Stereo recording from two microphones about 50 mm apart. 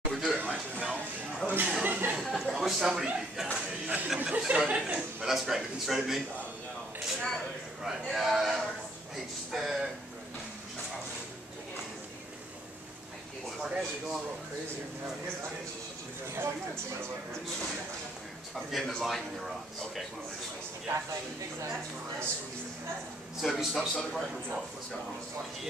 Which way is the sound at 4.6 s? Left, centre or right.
Right.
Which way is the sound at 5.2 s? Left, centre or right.
Centre.